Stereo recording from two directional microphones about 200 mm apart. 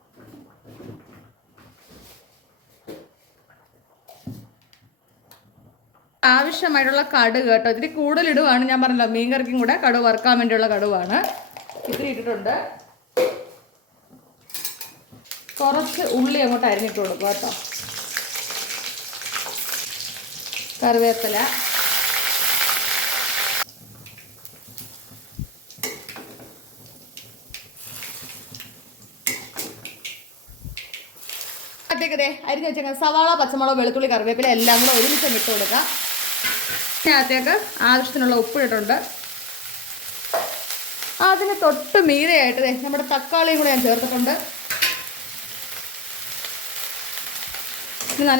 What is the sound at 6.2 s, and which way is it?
A woman's voice, 50° left (ahead or behind).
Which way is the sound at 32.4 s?
30° left (ahead or behind).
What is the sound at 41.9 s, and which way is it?
Speech, 40° left (ahead or behind).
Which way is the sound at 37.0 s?
50° left (ahead or behind).